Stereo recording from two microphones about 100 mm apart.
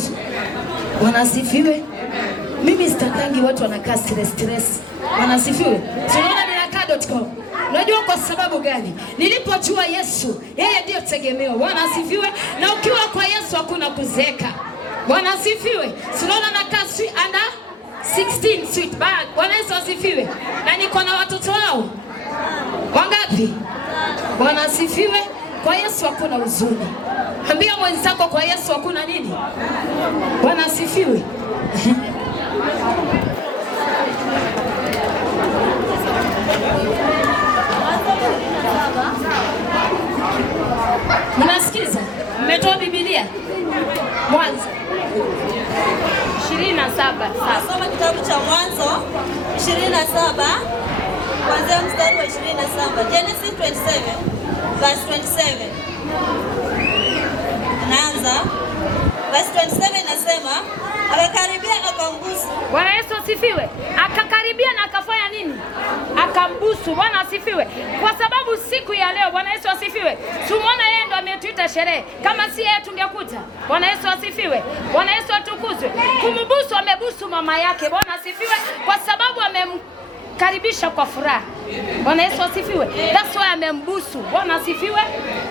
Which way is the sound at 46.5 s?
5° right (ahead or behind).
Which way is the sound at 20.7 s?
45° left (ahead or behind).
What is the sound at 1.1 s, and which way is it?
Speech, 40° left (ahead or behind).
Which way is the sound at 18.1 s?
40° left (ahead or behind).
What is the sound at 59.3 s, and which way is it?
A woman's voice, 25° left (ahead or behind).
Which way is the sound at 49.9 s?
20° left (ahead or behind).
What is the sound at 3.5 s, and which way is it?
Speech, 35° left (ahead or behind).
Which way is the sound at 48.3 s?
20° left (ahead or behind).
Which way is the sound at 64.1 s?
15° right (ahead or behind).